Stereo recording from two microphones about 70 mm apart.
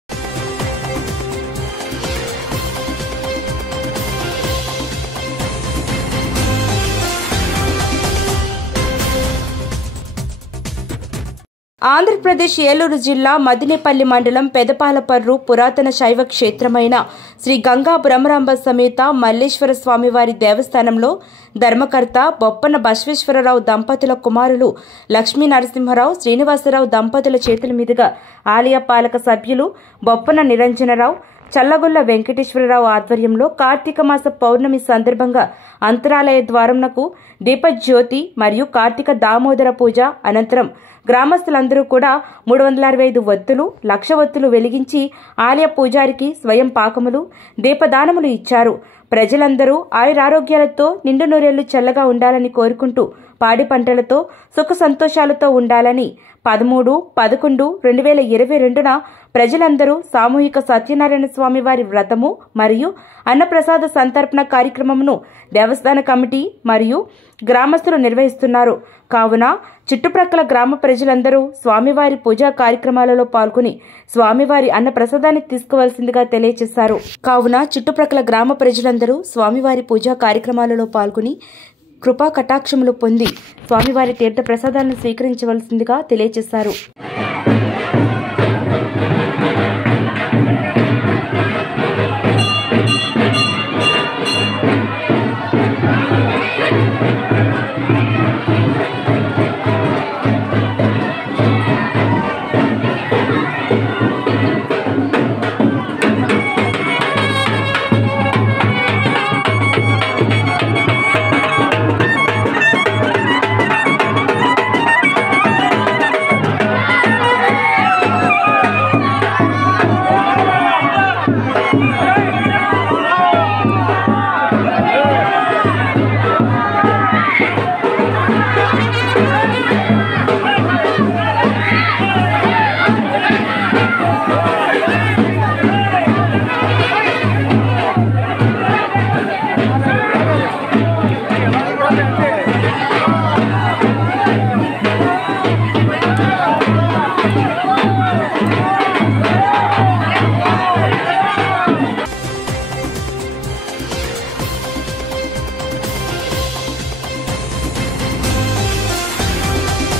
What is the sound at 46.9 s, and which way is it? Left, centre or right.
Speech, left.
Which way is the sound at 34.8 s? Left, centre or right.
Left.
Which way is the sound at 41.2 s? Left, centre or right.
Left.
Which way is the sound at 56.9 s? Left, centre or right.
Left.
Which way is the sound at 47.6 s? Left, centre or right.
Left.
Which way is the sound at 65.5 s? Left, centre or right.
Left.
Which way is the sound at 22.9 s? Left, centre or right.
Left.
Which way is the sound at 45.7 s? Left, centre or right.
Left.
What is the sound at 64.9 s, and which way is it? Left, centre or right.
Speech, left.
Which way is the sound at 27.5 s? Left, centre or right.
Left.